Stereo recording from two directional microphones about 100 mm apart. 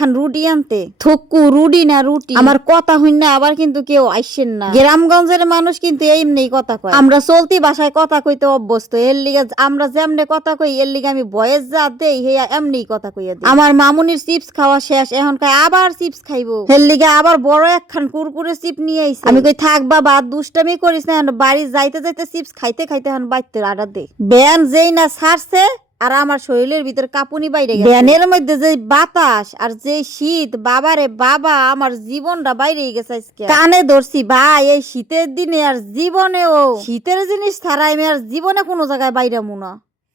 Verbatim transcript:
রুটি আনতে থুকু রুটি না রুটি আমার কথা হইন না আবার কিন্তু কেউ আইসেন না। গ্রামগঞ্জের মানুষ কিন্তু এমনি কথা কয়, আমরা চলতি ভাষায় কথা কইতে অভ্যস্ত। এর লিগে আমরা যেমনে কথা কই এর লিগে আমি বয়স যা দেই হে এমনি কথা কইয়া দিই। আমার মামুনির চিপস খাওয়া শেষ, এখন কয় আবার চিপস খাইবো। এর লিগে আবার বড় একখান কুরকুরে চিপ নিয়ে আইছে। আমি কই থাক বাবা দুষ্টামি করিস না, বাড়ি যাইতে যাইতে চিপস খাইতে খাইতে এখন বাইতে আডা দে। ব্যান যেই না ছাড়ছে আর আমার শরীরের ভিতর কাঁপুনি বাইরে গেছে। ব্যানের মধ্যে যে বাতাস আর যে শীত, বাবারে বাবা আমার জীবনটা বাইরে গেছে। কানে ধরছি ভাই এই শীতের দিনে আর জীবনেও শীতের জিনিস ছাড়া আমি আর জীবনে কোনো জায়গায় বাইরে মুনা।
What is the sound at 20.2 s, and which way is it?
A woman's voice, 30° right (ahead or behind).